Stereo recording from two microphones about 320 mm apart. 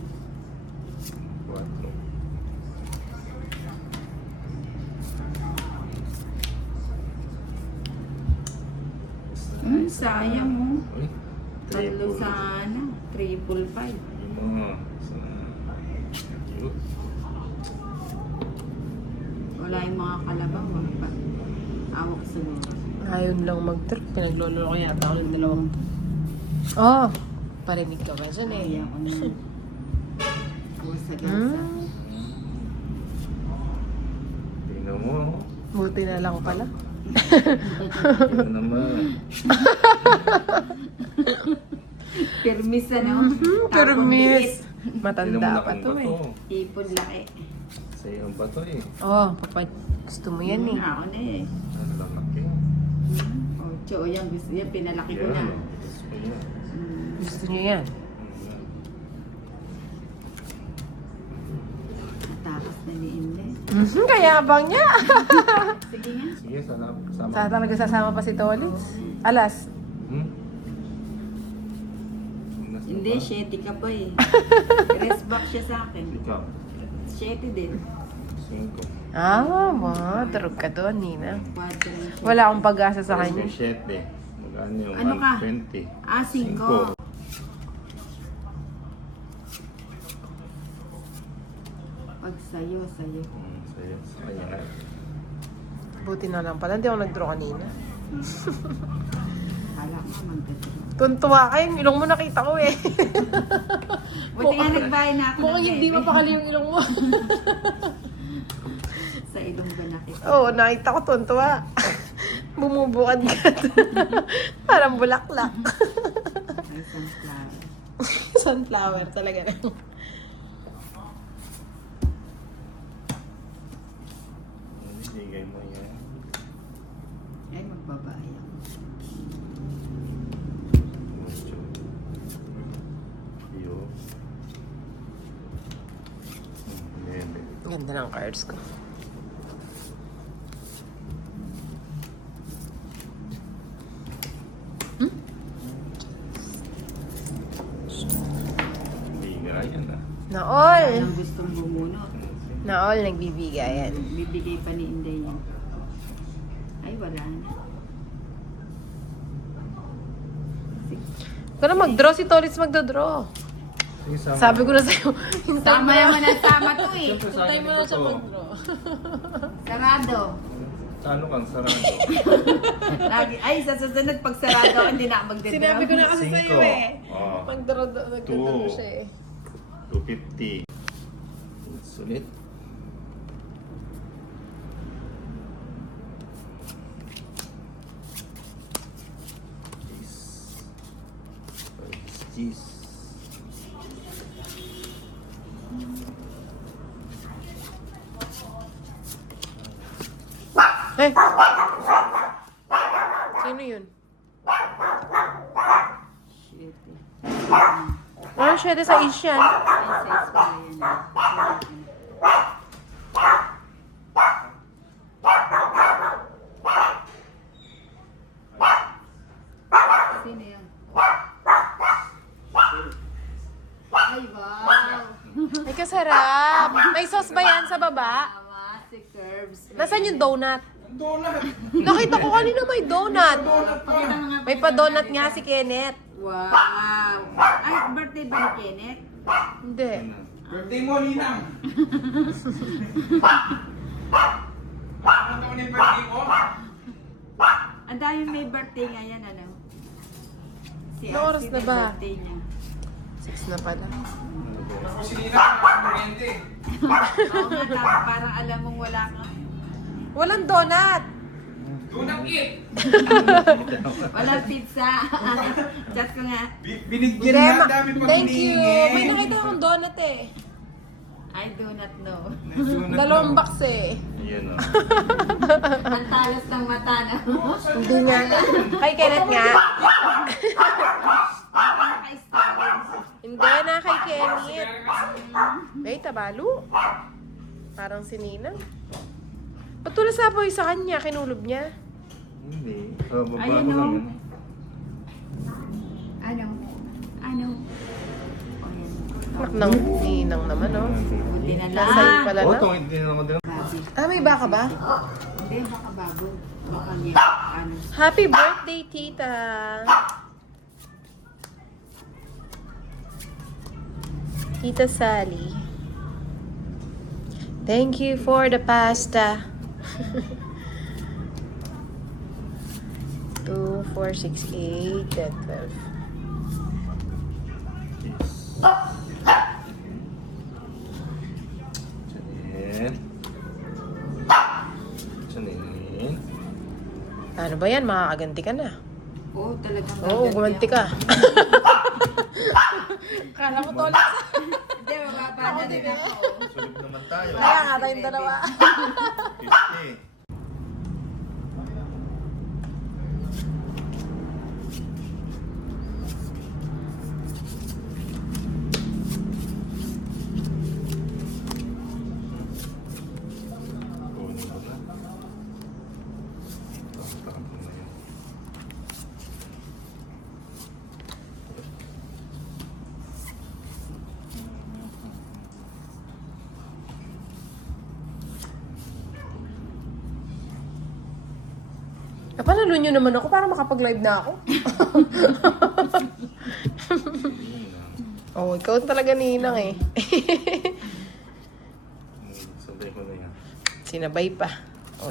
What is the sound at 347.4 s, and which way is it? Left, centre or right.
A woman's voice, centre.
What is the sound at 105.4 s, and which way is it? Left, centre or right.
A woman's voice, centre.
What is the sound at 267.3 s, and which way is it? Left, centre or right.
A woman's voice, centre.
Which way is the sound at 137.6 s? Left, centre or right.
Centre.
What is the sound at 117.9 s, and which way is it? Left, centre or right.
A woman's voice, centre.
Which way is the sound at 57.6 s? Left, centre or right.
Centre.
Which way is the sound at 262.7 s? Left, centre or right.
Centre.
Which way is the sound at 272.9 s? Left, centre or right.
Centre.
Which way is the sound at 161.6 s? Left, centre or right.
Centre.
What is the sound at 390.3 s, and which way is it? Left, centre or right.
Speech, centre.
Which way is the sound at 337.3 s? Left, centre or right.
Centre.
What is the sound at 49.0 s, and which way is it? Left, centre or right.
Speech, centre.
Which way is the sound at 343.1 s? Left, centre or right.
Centre.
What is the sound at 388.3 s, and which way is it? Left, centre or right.
Speech, centre.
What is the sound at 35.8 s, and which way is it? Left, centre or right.
Speech, centre.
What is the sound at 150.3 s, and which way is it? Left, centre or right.
Speech, centre.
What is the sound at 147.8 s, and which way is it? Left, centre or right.
Vehicle, centre.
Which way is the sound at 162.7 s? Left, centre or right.
Centre.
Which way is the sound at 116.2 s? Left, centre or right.
Centre.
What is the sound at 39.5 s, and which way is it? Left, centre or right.
Speech, centre.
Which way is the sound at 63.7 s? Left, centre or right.
Centre.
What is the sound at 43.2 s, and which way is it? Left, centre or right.
Speech, centre.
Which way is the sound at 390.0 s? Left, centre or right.
Centre.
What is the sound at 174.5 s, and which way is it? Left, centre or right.
A woman's voice, right.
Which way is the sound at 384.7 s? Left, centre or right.
Centre.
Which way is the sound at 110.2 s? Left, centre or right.
Centre.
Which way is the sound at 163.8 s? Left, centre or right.
Centre.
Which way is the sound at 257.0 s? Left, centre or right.
Centre.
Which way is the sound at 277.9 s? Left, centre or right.
Centre.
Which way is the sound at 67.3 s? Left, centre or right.
Centre.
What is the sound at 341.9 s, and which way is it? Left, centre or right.
Laughter, centre.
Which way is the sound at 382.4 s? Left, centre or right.
Centre.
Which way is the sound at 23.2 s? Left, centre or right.
Centre.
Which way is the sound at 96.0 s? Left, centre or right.
Centre.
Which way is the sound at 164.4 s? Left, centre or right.
Centre.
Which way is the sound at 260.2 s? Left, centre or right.
Centre.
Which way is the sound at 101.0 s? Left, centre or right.
Centre.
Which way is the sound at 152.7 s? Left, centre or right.
Centre.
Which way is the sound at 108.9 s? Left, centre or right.
Centre.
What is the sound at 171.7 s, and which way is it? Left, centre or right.
A woman's voice, centre.